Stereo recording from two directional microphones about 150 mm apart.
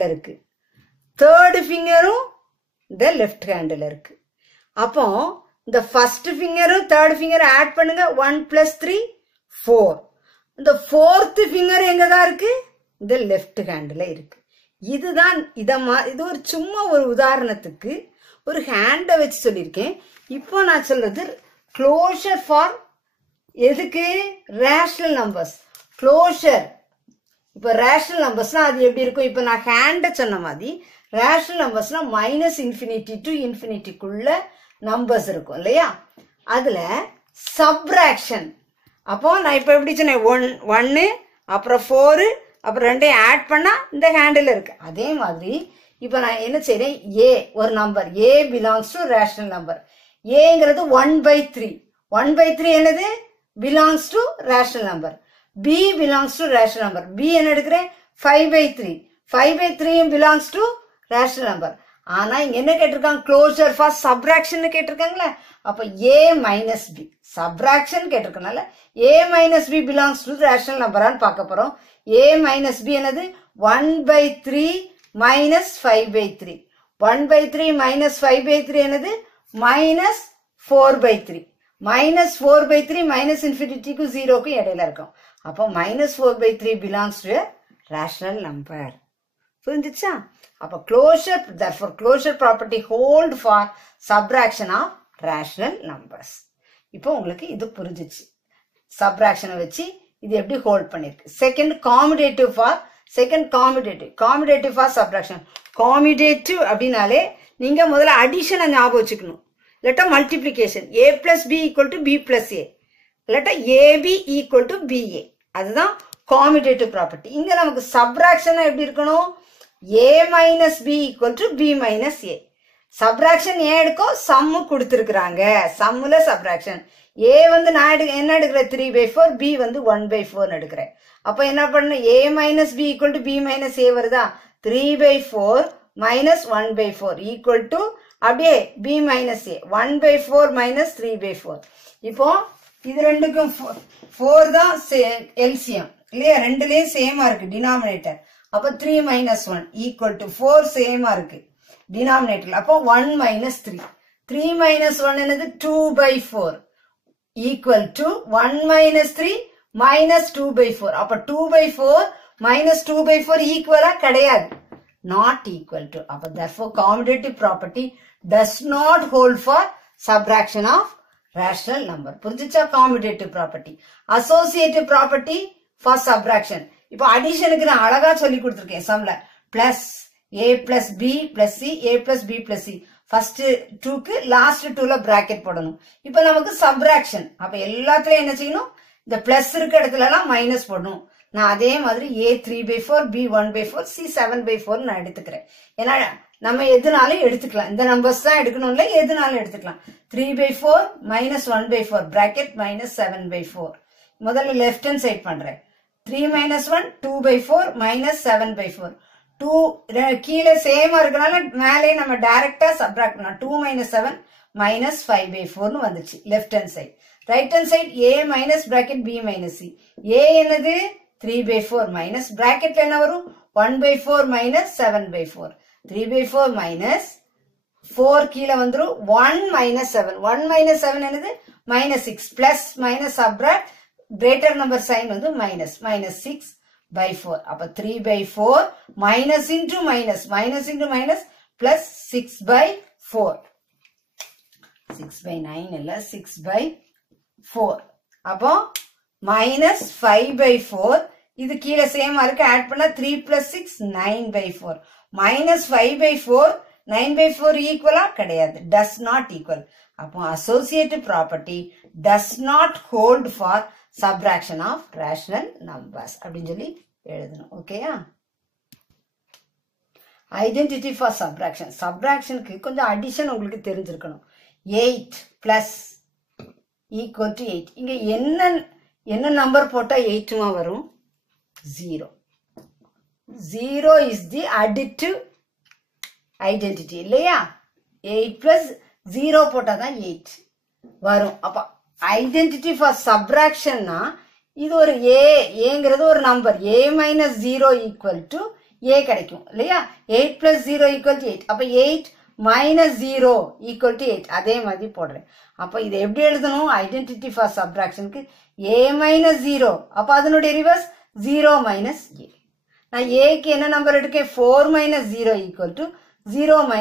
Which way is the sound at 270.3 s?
5° left (ahead or behind).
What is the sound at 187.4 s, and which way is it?
A woman's voice, 20° right (ahead or behind).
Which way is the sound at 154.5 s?
10° right (ahead or behind).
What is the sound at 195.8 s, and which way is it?
A woman's voice, 20° right (ahead or behind).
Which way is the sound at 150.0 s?
20° right (ahead or behind).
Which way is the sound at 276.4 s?
10° left (ahead or behind).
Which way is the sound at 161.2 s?
15° right (ahead or behind).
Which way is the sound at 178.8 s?
20° right (ahead or behind).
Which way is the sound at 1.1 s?
10° right (ahead or behind).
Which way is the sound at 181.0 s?
15° right (ahead or behind).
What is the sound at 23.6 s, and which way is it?
Speech, centre (ahead or behind).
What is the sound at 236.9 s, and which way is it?
Speech, 20° right (ahead or behind).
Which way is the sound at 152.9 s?
25° right (ahead or behind).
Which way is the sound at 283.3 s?
Centre (ahead or behind).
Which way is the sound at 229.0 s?
20° right (ahead or behind).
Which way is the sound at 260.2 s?
15° right (ahead or behind).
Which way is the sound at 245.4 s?
10° right (ahead or behind).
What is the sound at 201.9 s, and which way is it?
A woman's voice, 15° right (ahead or behind).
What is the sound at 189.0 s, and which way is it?
A woman's voice, 15° right (ahead or behind).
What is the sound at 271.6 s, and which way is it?
Speech, 5° left (ahead or behind).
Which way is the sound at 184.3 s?
20° right (ahead or behind).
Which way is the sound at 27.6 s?
5° right (ahead or behind).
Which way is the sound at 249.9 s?
20° right (ahead or behind).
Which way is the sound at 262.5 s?
15° right (ahead or behind).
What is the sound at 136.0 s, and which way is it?
Speech, 5° left (ahead or behind).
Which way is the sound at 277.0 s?
Centre (ahead or behind).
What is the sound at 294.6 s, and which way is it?
A woman's voice, 5° right (ahead or behind).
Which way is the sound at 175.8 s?
15° right (ahead or behind).